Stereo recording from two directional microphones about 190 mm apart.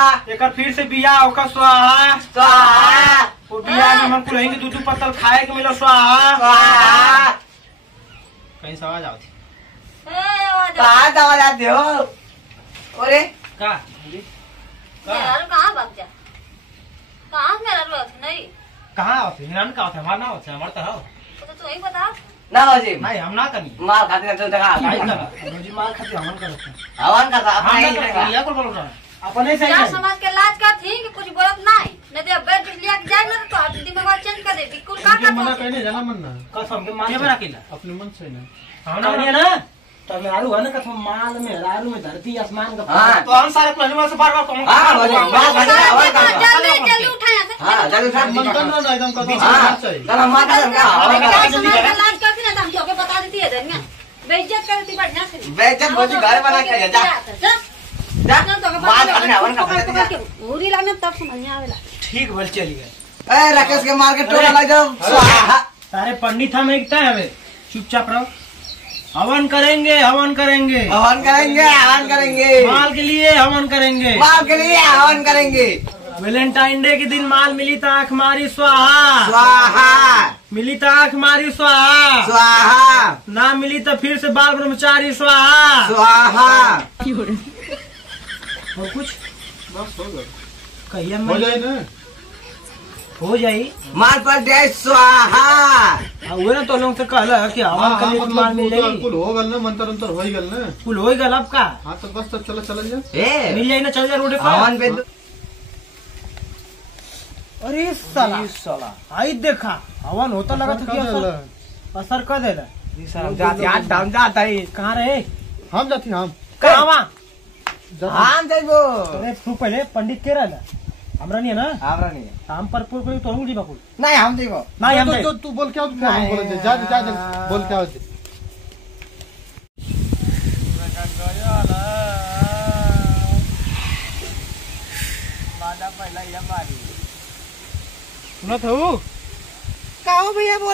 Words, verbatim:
एक फिर से बिया ओकर स्वाहा स्वाहा। वो बिया में मन कुल दूध पत्तल खाए के मिलो स्वाहा स्वाहा। कहीं से आवाज आती आवाज आती हो ओरे का कहाँ भाग जा कहाँ मेरा नहीं कहाँ होती हिरन का होता है हमारा ना होता है हमारा तो हो तो वही बता ना हो जी नहीं हम ना करी मार खाते हैं तो देखा जी मार खाते हवन करते हवन करता अपने ही लिया को बोलो अपने से क्या समाज के लाज का थी कि कुछ बोलत नहीं नहीं तो बेड लिया के जाए ना तो आप दिमाग चेंज कर दे बिल्कुल का का मना कहने जाना मन ना कसम के मान के अकेला अपने मन से ना हम ना ना तो मेरारू है ना कसम माल में मेरारू में धरती आसमान का तो हम सारे प्लानिंग से बार बार कहूं हां जल्दी जल्दी उठाया से हां जल्दी उठा मन करना ना एकदम कसम चल हम माता का लाज करती ना हम के बता देती है धनिया बेइज्जत करती बढ़िया से बेइज्जत बोली घर बना के जा जा बात करने हवन का पूरी लाने तब समझ में आवेला ठीक बोल चली गए ए राकेश के मार के टोला लग जाओ स्वाहा। सारे पंडित हम एकता है हमें चुपचाप रहो हवन करेंगे हवन करेंगे हवन करेंगे हवन करेंगे माल के लिए हवन करेंगे माल के लिए हवन करेंगे। वैलेंटाइन डे के दिन माल मिली तो आँख मारी स्वाहा स्वाहा। मिली तो आँख मारी स्वाहा स्वाहा। ना मिली तो फिर से बाल ब्रह्मचारी स्वाहा स्वाहा। और कुछ बस हो गया कहिए हो जाए ना हो जाई माल पर जय स्वाहा। वो ना तो लोग से कहला कि हवन के लिए माल मिल जाई कुल हो गल ना मंत्र अंतर होई गल ना कुल होई गल अब का हां तो बस तो चलो चल जा ए मिल जाई ना चल जा रोड पे हवन पे। अरे साला साला आई देखा हवन होता लगा था कि असर असर कर देला ये साला जाती आज डाम जाता है कहां रहे हम जाती हम कहां हम जाइबो। अरे तू पहले पंडित के रहला हमरा नहीं है ना हमरा नहीं है हम पर पूर कोई तोड़ दी बाकुल नहीं हम देखो नहीं हम तो तू बोल क्या हम बोल दे जा जा बोल क्या होते बादा पहला ये मारी सुनो तो का हो भैया।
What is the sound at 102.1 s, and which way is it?
Speech, 15° left (ahead or behind).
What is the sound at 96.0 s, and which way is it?
Speech, centre (ahead or behind).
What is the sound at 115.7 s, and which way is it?
Speech, centre (ahead or behind).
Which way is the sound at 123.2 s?
15° left (ahead or behind).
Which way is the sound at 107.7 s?
10° left (ahead or behind).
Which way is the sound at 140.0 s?
10° left (ahead or behind).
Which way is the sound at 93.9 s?
15° right (ahead or behind).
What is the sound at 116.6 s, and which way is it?
Speech, 15° left (ahead or behind).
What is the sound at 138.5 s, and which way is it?
Speech, centre (ahead or behind).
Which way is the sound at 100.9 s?
Centre (ahead or behind).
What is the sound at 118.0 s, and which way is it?
Speech, 10° left (ahead or behind).